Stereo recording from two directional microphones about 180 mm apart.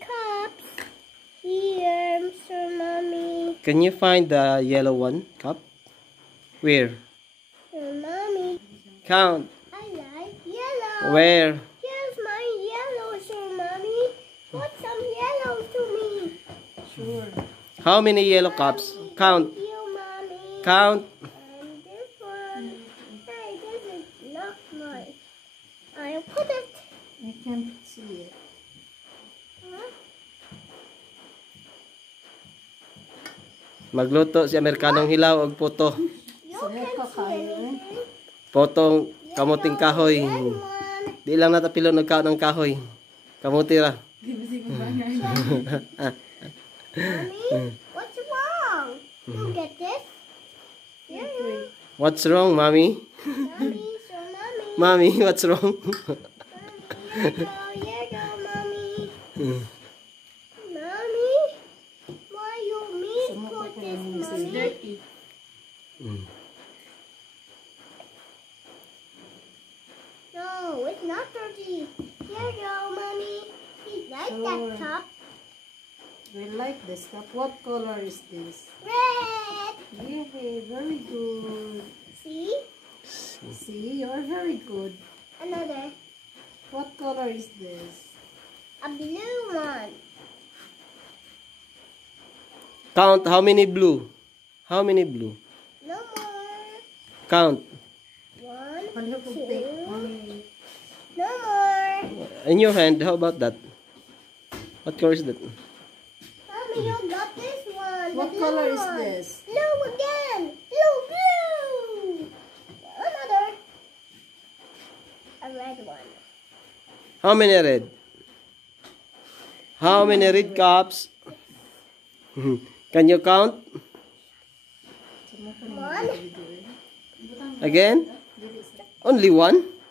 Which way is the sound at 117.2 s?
15° right (ahead or behind).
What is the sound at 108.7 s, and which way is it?
Speech, centre (ahead or behind).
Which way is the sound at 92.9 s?
15° right (ahead or behind).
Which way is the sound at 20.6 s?
10° right (ahead or behind).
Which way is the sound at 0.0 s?
5° left (ahead or behind).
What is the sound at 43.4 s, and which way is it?
Speech, 15° right (ahead or behind).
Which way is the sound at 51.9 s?
10° right (ahead or behind).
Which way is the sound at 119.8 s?
10° right (ahead or behind).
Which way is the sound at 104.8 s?
5° right (ahead or behind).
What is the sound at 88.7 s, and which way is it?
A child's voice, 10° right (ahead or behind).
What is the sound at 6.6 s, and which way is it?
Speech, 5° right (ahead or behind).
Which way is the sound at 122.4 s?
15° right (ahead or behind).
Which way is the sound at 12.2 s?
5° left (ahead or behind).